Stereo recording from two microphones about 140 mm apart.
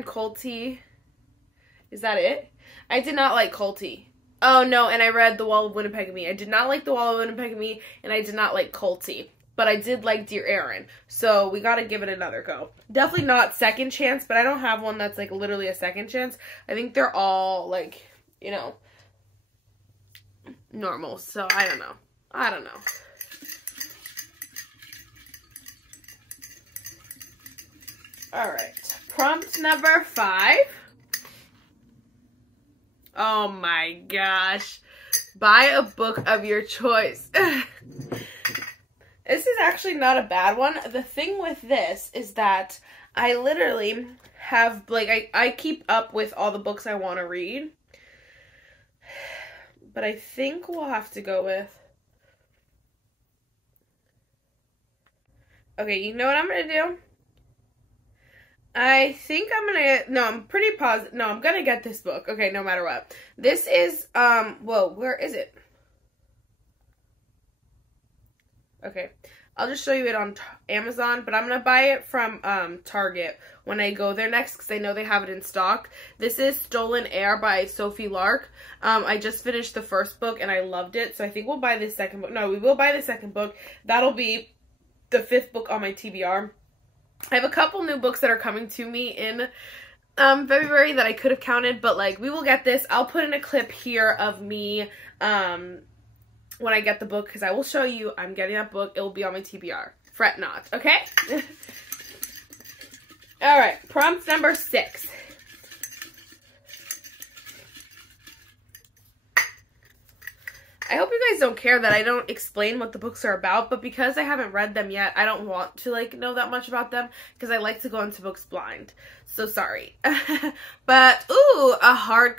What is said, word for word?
Cold tea. Is that it? I did not like cold tea. Oh no, and I read The Wall of Winnipegomee. I did not like The Wall of Winnipegomee, and I did not like cold tea. But I did like Dear Erin, so we gotta give it another go. Definitely not second chance, but I don't have one that's like literally a second chance. I think they're all like, you know, normal, so I don't know. I don't know. Alright, prompt number five. Oh my gosh. Buy a book of your choice. This is actually not a bad one. The thing with this is that I literally have, like, I, I keep up with all the books I want to read. But I think we'll have to go with... Okay, you know what I'm going to do? I think I'm going to get... No, I'm pretty positive. No, I'm going to get this book. Okay, no matter what. This is, um, whoa, where is it? Okay, I'll just show you it on Amazon, but I'm going to buy it from um, Target when I go there next because I know they have it in stock. This is Stolen Air by Sophie Lark. Um, I just finished the first book and I loved it, so I think we'll buy this second book. No, we will buy the second book. That'll be the fifth book on my T B R. I have a couple new books that are coming to me in um, February that I could have counted, but like we will get this. I'll put in a clip here of me um, when I get the book because I will show you I'm getting that book. It will be on my T B R. Fret not, okay? Alright, prompt number six. I hope you guys don't care that I don't explain what the books are about, but because I haven't read them yet, I don't want to like know that much about them because I like to go into books blind. So sorry. But, ooh, a hard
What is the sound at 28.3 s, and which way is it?
Speech, 20° right (ahead or behind).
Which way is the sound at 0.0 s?
5° right (ahead or behind).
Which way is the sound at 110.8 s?
Centre (ahead or behind).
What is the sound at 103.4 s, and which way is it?
Speech, 10° right (ahead or behind).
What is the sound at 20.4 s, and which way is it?
Speech, centre (ahead or behind).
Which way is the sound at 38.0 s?
10° left (ahead or behind).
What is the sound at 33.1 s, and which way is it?
Speech, centre (ahead or behind).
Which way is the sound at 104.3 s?
10° right (ahead or behind).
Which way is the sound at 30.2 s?
5° right (ahead or behind).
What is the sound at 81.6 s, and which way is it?
A woman's voice, 10° right (ahead or behind).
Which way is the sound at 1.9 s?
10° right (ahead or behind).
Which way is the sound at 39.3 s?
10° right (ahead or behind).